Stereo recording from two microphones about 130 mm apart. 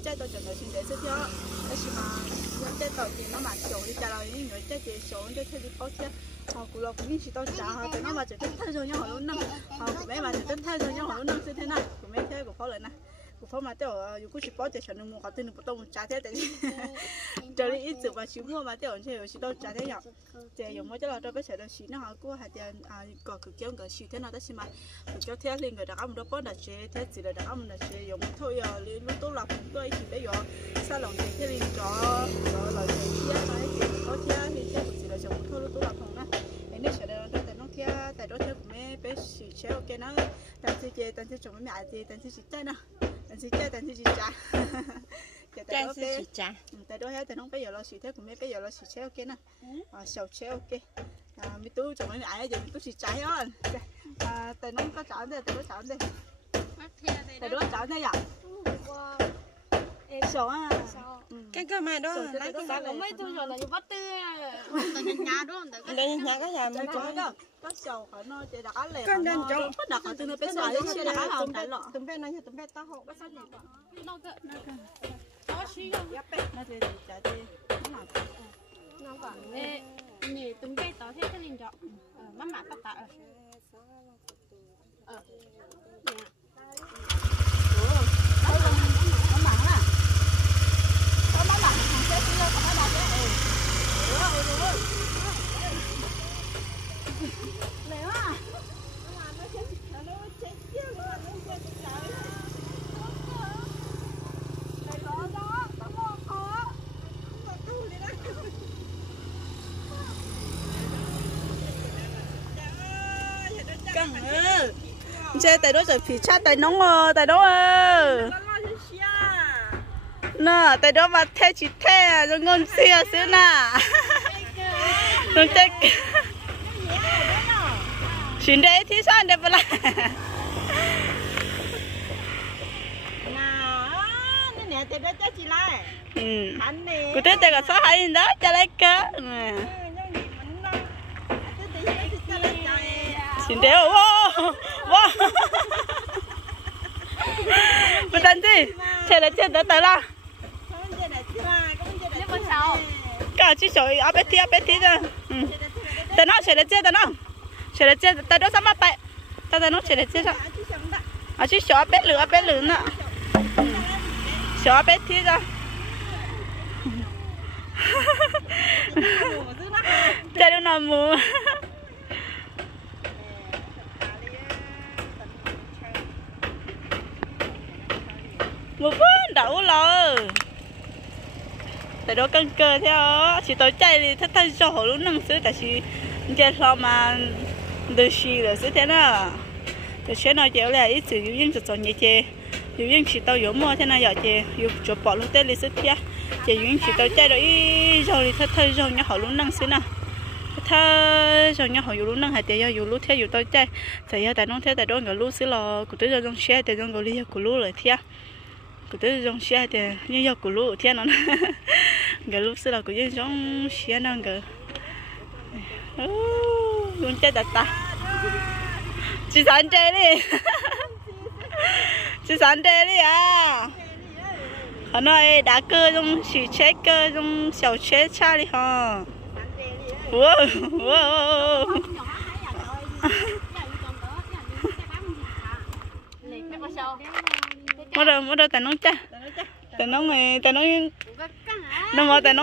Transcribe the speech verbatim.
在到整个现在这条，还是嘛，现在到底那么小，你家老人因为在这小，在这里包些，好古老古民是到啥哈？等那么就等太重要好弄，好古没嘛就等太重要好弄，是天呐，古没天古跑人呐，古跑嘛掉，有古是包在小农木，好等你不动炸天的，这里一直把小木嘛掉，这有时到炸天要，这有么就老到被小到洗那好古还点啊个个叫个洗天那但是嘛，叫天另个大家唔到帮得接，天子了大家唔得接，有么偷要你路都拉都一起俾咗，沙龍天天練咗，咗來地天啊，一直好天，天天唔知道就唔偷路都拉碰啦。你呢成日都在弄天，在多天咩俾樹車 OK 啦，但是嘅但是做咩嘢嘅，但是是真啊，但是真但是是假，但是是假。嗯，在多天在弄俾有咯樹車，咩俾有咯樹車 OK 啦，啊小車 OK， 啊咪都做咩嘢嘅，都是假啊，啊在弄個炒嘅，在多炒嘅，在多炒嘅呀。sổ à, cái cái mà đó lấy cái cái mấy tôi rồi là như bắt tươi, tại nhà đó, tại nhà cái nhà mình có đó, có sổ phải nó chỉ đã lẻ, con đơn trong, bắt đặt ở từ nơi bên ngoài lên xe đã vào đại lọ, tụm bên này tụm bên ta hộ, bắt sát nhỉ, đâu cơ, có xí không, nó thì trả đi, nó làm, nó còn nè, nè tụm bên tao thấy cái liền chọn, má má bắt tạ, ờ, nè. Chơi tại đó rồi phì chát tại nóng ờ tại đó ờ nè tại đó mà thế chỉ thế rồi ngon xia xíu nè ngon tê chuyện đấy thì sao đẹp vậy nè nè tại đó chắc chỉ lại ừ cứ thế tại cái số hai đó cho lấy cơ chuyện đấy wow wow bên đây gì chơi là chơi tới tới là cả chỉ chơi áp bét áp bét thôi tới nó chơi là chơi tới nó chơi là chơi tới đó sao mà bay tới tới nó chơi là chơi sao à chỉ chơi áp bét lửa áp bét lửa nữa chơi áp bét thôi chơi đâu nào mù một vốn đậu rồi tại đó căng cơ theo chỉ tối chạy thì thất thân cho họ lúc nâng xứ tại chỉ chơi lo mà đưa xì rồi xứ thế nào thì chế nói chéo là ít sử dụng cho chọn nhẹ chè dùng những chỉ tao giống mua thế nào giờ chè dùng cho bỏ lúc tết đi xứ thế chỉ dùng chỉ tao chạy rồi rồi thì thất thân rồi nhớ họ lúc nâng xứ nào thà rồi nhớ họ dùng lúc nâng hay tiền dùng lúc thế dùng tao chạy thì tại nó thế tại đó người lúc xứ là của tới giờ trong xe tại trong người đi của lúc rồi thế cứ tới trong xe thì như giờ của lũ thiên nó cái lúc xưa là của dân trong xe nó cái luôn chơi đặt ta chỉ sáng chơi đi chỉ sáng chơi đi à họ nói đá cơ trong chỉ chơi cơ trong小chơi cha đi hả wow wow mất rồi mất rồi tại nó cha tại nó này tại nó nó mà tại nó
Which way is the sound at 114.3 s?
90° right.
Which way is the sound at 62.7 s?
25° left (ahead or behind).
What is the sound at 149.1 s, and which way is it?
Speech, 15° left (ahead or behind).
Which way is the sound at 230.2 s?
60° left (ahead or behind).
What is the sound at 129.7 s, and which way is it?
Speech, 25° left (ahead or behind).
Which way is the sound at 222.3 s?
45° left (ahead or behind).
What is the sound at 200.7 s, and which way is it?
Speech, 50° left (ahead or behind).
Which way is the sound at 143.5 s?
50° left (ahead or behind).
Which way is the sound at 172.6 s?
30° right (ahead or behind).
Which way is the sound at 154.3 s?
65° left (ahead or behind).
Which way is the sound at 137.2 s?
50° left (ahead or behind).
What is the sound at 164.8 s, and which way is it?
Speech, 45° left (ahead or behind).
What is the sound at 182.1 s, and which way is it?
Speech, 50° left (ahead or behind).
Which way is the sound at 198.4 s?
55° left (ahead or behind).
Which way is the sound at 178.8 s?
60° left (ahead or behind).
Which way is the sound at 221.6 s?
45° left (ahead or behind).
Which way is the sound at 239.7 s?
60° left (ahead or behind).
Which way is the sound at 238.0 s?
50° left (ahead or behind).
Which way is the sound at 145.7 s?
50° left (ahead or behind).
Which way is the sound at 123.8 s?
25° left (ahead or behind).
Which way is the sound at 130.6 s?
25° left (ahead or behind).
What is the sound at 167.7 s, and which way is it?
Speech, 45° left (ahead or behind).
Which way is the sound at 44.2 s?
25° right (ahead or behind).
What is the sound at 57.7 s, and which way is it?
Speech, 20° right (ahead or behind).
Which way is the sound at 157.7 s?
45° left (ahead or behind).